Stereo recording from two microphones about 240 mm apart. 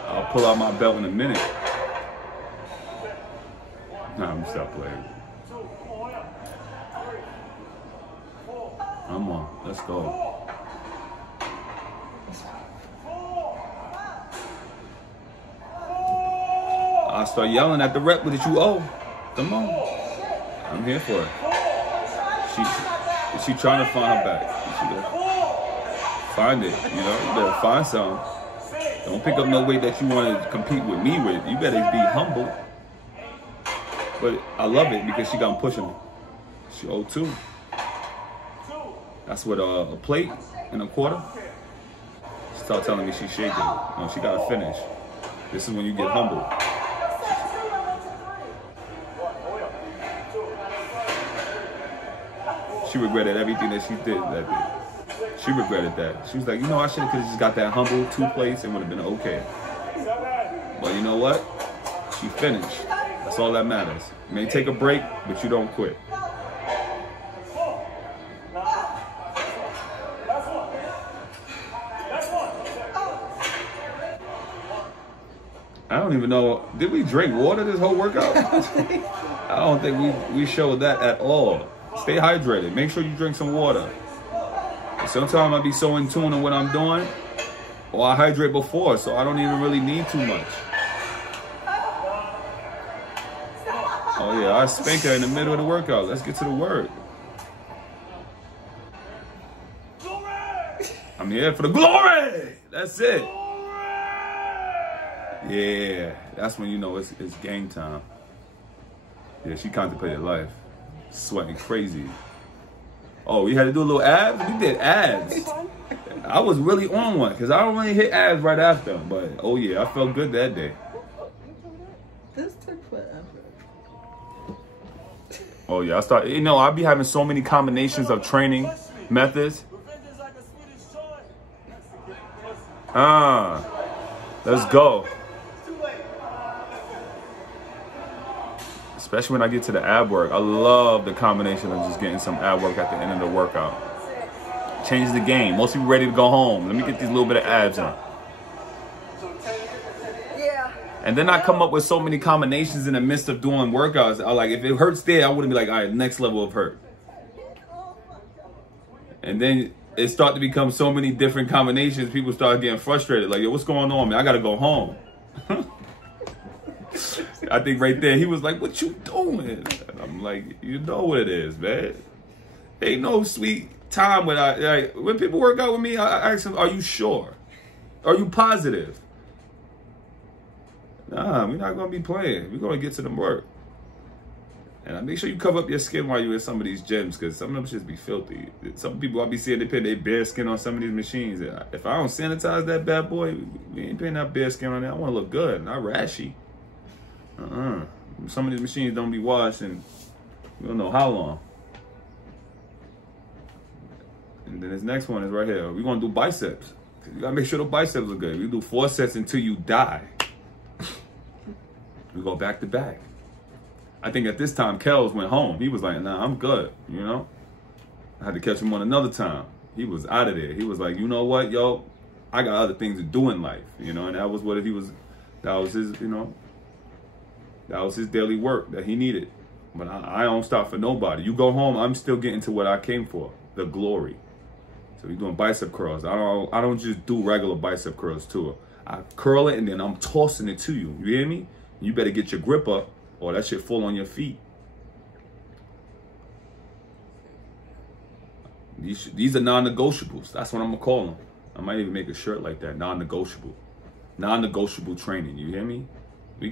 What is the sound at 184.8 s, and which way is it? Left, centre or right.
Speech, centre.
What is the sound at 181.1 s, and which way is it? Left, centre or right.
Speech, centre.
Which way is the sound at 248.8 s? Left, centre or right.
Centre.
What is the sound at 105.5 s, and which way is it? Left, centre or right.
Speech, centre.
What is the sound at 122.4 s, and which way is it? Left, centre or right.
Speech, right.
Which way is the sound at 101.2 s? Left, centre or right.
Centre.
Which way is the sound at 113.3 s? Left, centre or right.
Centre.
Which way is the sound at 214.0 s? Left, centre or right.
Centre.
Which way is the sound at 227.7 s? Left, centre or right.
Centre.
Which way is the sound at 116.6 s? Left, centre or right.
Centre.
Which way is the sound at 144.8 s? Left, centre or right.
Centre.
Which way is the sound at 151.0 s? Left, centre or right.
Centre.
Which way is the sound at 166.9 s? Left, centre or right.
Centre.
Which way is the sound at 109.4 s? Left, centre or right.
Centre.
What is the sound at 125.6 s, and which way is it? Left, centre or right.
Speech, centre.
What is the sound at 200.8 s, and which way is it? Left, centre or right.
Speech, centre.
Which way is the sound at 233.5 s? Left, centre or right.
Centre.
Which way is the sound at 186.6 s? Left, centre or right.
Centre.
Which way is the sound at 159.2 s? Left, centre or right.
Centre.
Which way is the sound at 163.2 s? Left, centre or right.
Centre.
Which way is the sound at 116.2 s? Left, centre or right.
Centre.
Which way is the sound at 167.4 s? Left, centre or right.
Centre.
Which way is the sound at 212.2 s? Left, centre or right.
Centre.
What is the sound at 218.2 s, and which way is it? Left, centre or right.
Speech, centre.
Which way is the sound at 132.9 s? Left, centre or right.
Centre.